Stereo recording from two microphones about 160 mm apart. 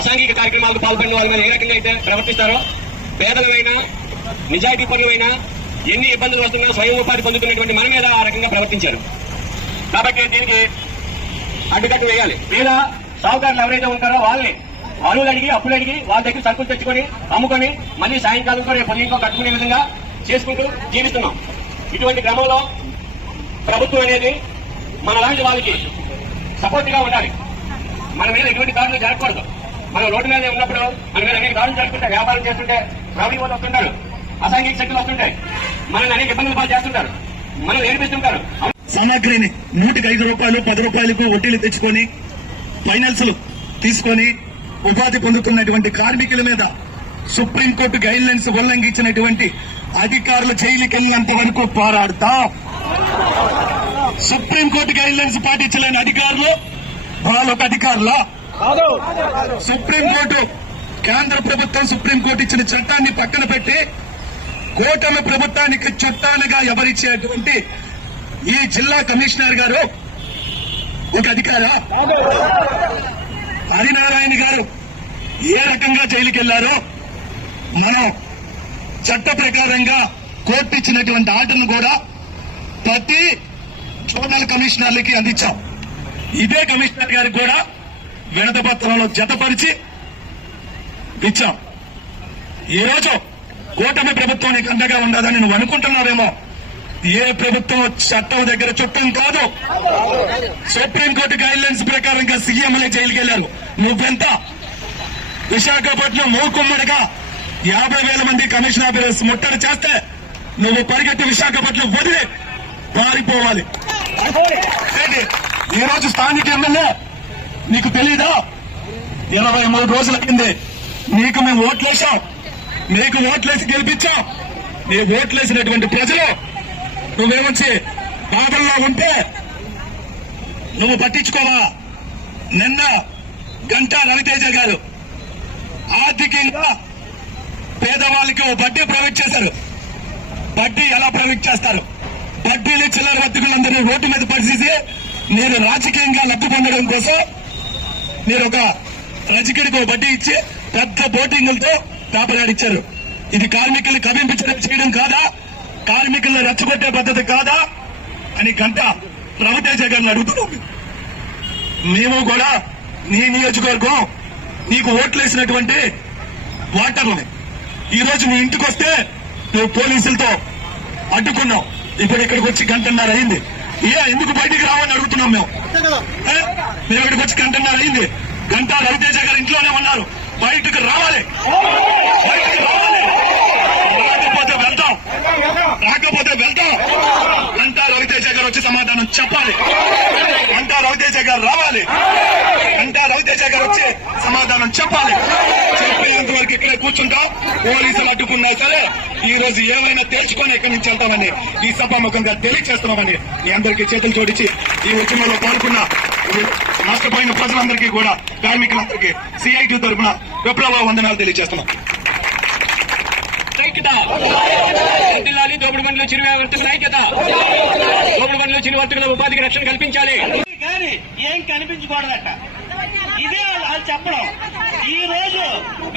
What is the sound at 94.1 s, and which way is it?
A man's voice, 90° right.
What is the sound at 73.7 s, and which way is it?
A man's voice, 90° right.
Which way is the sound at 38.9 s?
90° right.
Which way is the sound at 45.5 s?
90° right.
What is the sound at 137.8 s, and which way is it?
A man's voice, 90° right.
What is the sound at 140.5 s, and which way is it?
A man's voice, 90° right.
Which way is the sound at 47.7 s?
90° right.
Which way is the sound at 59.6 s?
90° right.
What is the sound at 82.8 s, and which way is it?
A man's voice, 90° right.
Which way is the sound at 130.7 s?
90° right.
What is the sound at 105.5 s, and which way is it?
A man's voice, 90° right.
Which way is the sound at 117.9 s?
55° left (ahead or behind).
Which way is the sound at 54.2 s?
70° left (ahead or behind).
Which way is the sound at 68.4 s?
90° right.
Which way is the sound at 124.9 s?
90° right.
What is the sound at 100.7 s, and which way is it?
A man's voice, 90° right.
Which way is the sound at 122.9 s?
90° right.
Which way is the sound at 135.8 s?
90° right.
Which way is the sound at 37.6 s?
Centre (ahead or behind).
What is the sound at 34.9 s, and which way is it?
Speech, 15° right (ahead or behind).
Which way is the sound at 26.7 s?
Centre (ahead or behind).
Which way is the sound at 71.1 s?
90° right.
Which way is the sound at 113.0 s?
90° right.